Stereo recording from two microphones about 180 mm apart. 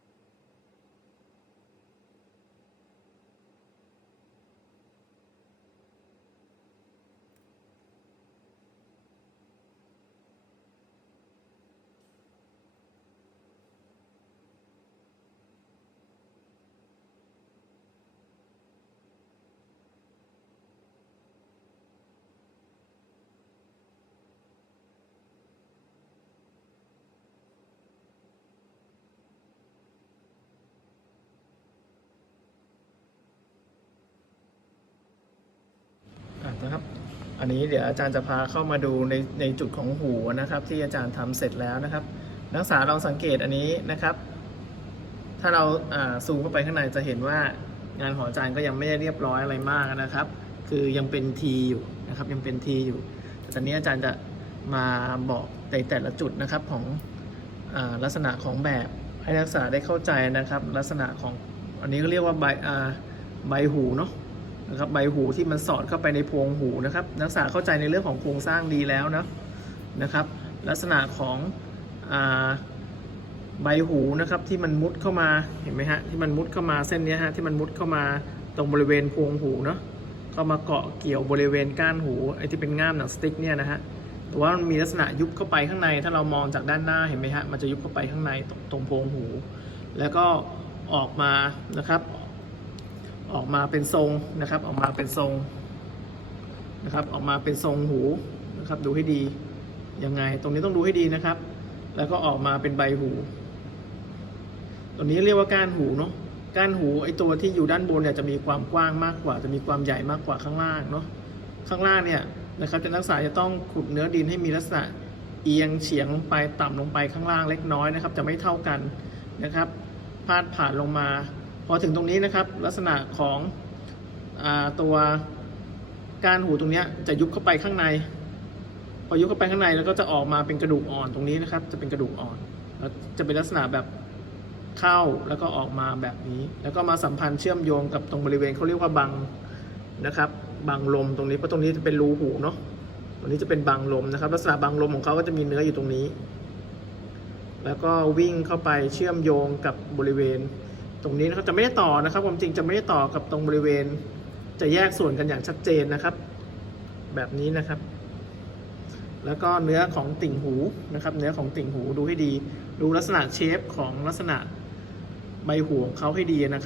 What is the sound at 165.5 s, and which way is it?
Speech, 15° right (ahead or behind).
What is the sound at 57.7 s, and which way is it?
A woman's voice, 20° right (ahead or behind).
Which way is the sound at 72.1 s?
15° right (ahead or behind).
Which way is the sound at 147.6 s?
15° right (ahead or behind).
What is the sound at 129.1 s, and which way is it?
Speech, 25° right (ahead or behind).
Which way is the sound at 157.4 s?
15° right (ahead or behind).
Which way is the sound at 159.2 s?
15° right (ahead or behind).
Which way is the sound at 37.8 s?
20° right (ahead or behind).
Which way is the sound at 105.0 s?
20° right (ahead or behind).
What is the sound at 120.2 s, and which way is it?
Speech, 20° right (ahead or behind).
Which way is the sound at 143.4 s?
15° right (ahead or behind).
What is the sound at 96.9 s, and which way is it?
Speech, 20° right (ahead or behind).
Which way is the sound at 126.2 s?
20° right (ahead or behind).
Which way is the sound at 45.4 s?
20° right (ahead or behind).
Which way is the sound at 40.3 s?
20° right (ahead or behind).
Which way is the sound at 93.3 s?
20° right (ahead or behind).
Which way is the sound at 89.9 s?
25° right (ahead or behind).